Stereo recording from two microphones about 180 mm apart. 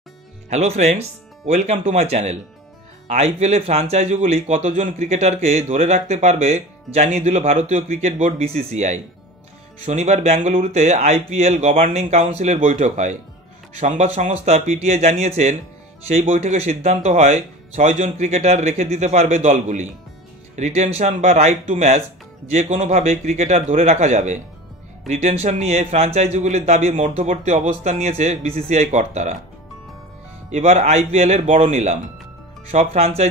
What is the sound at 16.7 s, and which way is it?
Speech, 40° right (ahead or behind).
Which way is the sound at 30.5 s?
40° right (ahead or behind).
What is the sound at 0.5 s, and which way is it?
Speech, 35° right (ahead or behind).